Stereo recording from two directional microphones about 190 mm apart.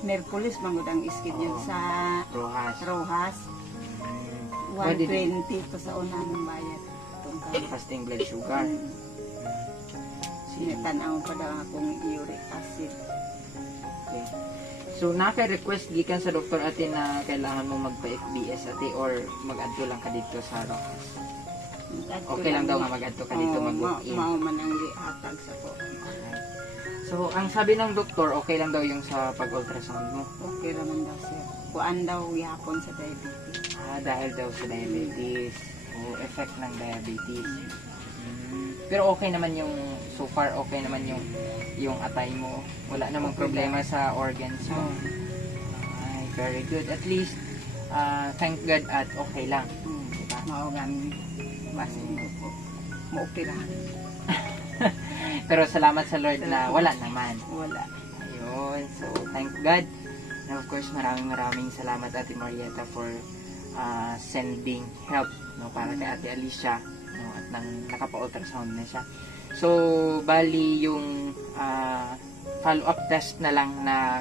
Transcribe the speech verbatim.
Merkulis mangudang iskid yun sa Rojas. Rojas. one twenty to sa unang bayad. Fasting blood sugar. Hmm. Sinatanaw pa daw akong uric acid. Okay. So, naka-request gikan sa doktor ate na kailangan mo magpa-F B S ate or mag-adto lang ka dito sa Rojas? Okay lang daw nga mag-adto ka dito, mag-walk-in. Mao man ang gihatag sa ko. So, ang sabi ng doktor, okay lang daw yung sa pag-ultrasound mo? Okay naman daw, sir. Kuan daw yapon sa diabetes. Ah, dahil daw sa diabetes. O, effect ng diabetes. Hmm. Pero okay naman yung, so far, okay naman yung yung atay mo. Wala namang okay problema lang sa organs mo. Ay, very good. At least, uh, thank God at okay lang. Hmm. Diba? Maugang basin ko po. Maoperahan. Pero salamat sa Lord na wala naman. Wala. Ayun. So, thank God. And of course, maraming maraming salamat Ate Marietta for uh, sending help no, para kay Ate Alicia. No, at nang nakapa-ultrasound na siya. So, bali yung uh, follow-up test na lang na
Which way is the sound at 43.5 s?
10° right (ahead or behind).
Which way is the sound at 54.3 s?
15° right (ahead or behind).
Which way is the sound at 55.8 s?
15° right (ahead or behind).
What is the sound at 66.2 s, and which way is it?
Music, 20° right (ahead or behind).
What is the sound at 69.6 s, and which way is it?
Music, 15° right (ahead or behind).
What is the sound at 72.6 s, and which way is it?
Speech, 15° right (ahead or behind).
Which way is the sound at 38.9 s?
15° right (ahead or behind).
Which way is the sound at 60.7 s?
20° right (ahead or behind).